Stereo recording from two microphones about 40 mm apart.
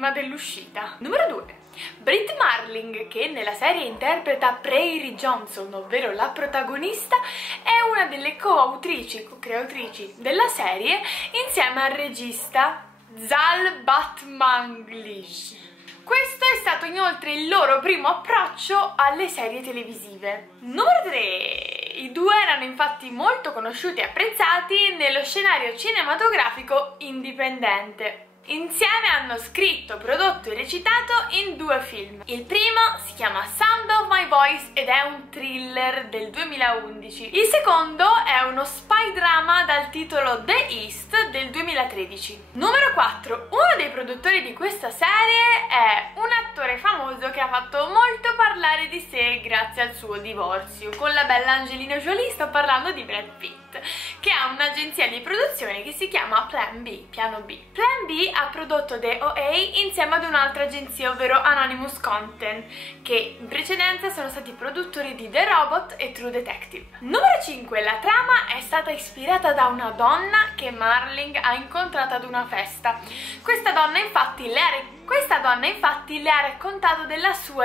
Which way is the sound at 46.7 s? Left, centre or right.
Right.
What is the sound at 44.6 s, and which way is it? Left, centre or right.
A woman's voice, centre.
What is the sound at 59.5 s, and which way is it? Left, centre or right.
A woman's voice, right.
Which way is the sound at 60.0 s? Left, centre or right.
Centre.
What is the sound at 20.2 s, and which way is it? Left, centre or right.
A woman's voice, centre.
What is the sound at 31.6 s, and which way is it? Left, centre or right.
A woman's voice, right.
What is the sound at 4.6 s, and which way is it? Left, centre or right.
A woman's voice, centre.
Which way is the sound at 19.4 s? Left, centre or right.
Centre.